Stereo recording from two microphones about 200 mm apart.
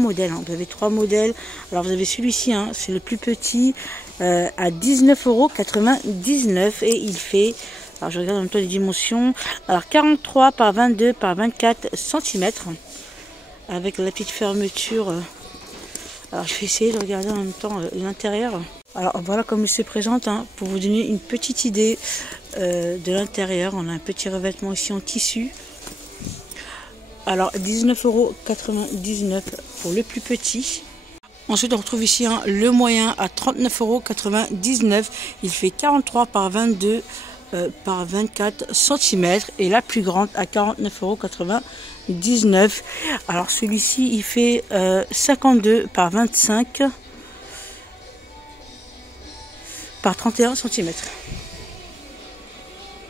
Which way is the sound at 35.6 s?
15° right (ahead or behind).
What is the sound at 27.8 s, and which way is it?
Speech, 35° left (ahead or behind).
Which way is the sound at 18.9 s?
15° left (ahead or behind).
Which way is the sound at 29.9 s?
Centre (ahead or behind).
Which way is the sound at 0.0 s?
15° left (ahead or behind).